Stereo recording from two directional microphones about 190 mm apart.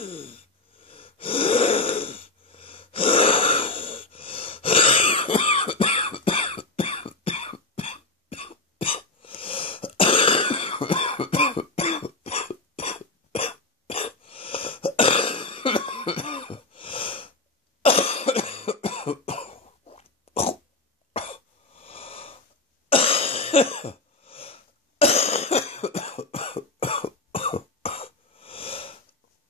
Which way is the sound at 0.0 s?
30° left (ahead or behind).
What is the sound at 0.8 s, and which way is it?
Wheeze, 30° left (ahead or behind).